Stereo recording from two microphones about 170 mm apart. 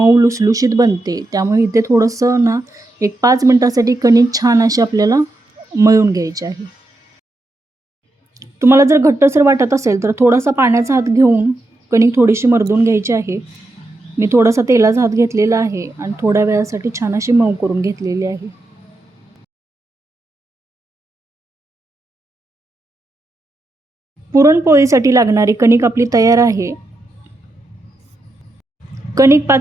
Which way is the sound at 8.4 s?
15° right (ahead or behind).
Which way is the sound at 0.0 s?
15° right (ahead or behind).